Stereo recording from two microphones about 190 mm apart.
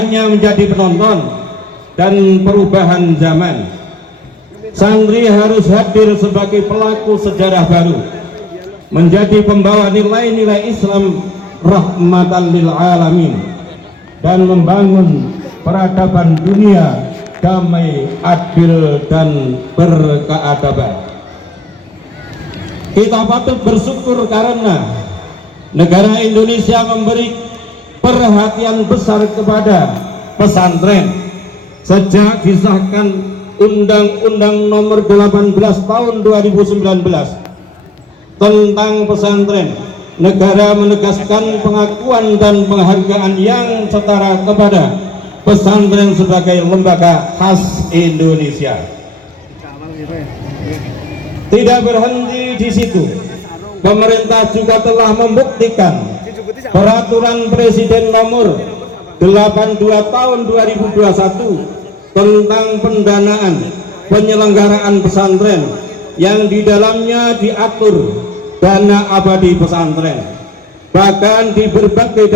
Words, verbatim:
menjadi penonton dan perubahan zaman. Santri harus hadir sebagai pelaku sejarah baru, menjadi pembawa nilai-nilai Islam rahmatan lil alamin, dan membangun peradaban dunia damai, adil, dan berkeadaban. Kita patut bersyukur karena negara Indonesia memberi perhatian besar kepada pesantren. Sejak disahkan Undang-Undang Nomor delapan belas Tahun dua ribu sembilan belas tentang pesantren, negara menegaskan pengakuan dan penghargaan yang setara kepada pesantren sebagai lembaga khas Indonesia. Tidak berhenti di situ, pemerintah juga telah membuktikan Peraturan Presiden Nomor delapan puluh dua Tahun dua ribu dua puluh satu tentang pendanaan penyelenggaraan pesantren, yang di dalamnya diatur dana abadi pesantren. Bahkan di berbagai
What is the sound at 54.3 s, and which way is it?
A man's voice, 55° right (ahead or behind).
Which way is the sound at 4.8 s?
60° right (ahead or behind).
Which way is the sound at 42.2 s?
35° right (ahead or behind).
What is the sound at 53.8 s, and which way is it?
A man's voice, 55° right (ahead or behind).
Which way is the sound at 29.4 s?
25° left (ahead or behind).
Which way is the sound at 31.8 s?
45° left (ahead or behind).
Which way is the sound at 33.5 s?
60° left (ahead or behind).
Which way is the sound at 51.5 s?
40° right (ahead or behind).